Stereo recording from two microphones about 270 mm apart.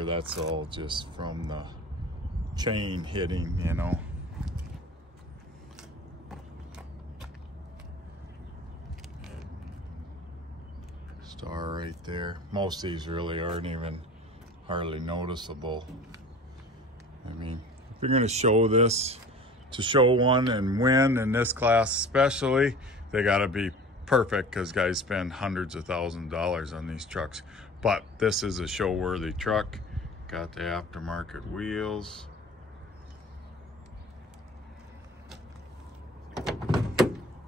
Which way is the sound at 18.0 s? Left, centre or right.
Right.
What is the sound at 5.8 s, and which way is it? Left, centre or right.
Biting, centre.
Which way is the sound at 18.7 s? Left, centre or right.
Right.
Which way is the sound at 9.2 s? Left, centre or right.
Centre.